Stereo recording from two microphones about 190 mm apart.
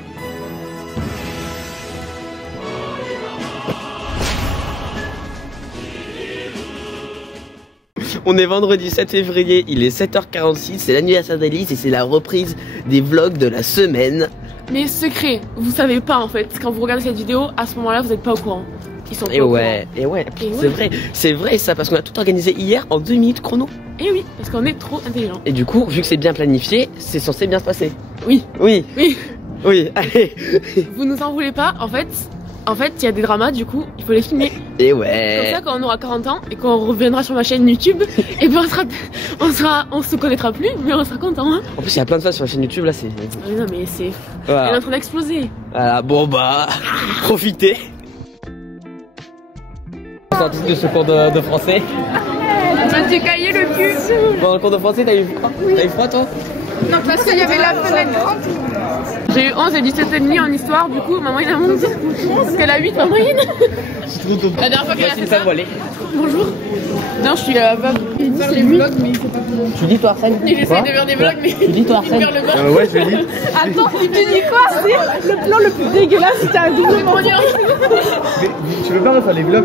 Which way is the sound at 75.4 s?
25° right (ahead or behind).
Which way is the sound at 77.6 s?
50° left (ahead or behind).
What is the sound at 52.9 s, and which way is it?
Speech, 5° right (ahead or behind).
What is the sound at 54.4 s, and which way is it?
Speech, 40° left (ahead or behind).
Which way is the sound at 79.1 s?
60° right (ahead or behind).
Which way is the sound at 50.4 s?
25° left (ahead or behind).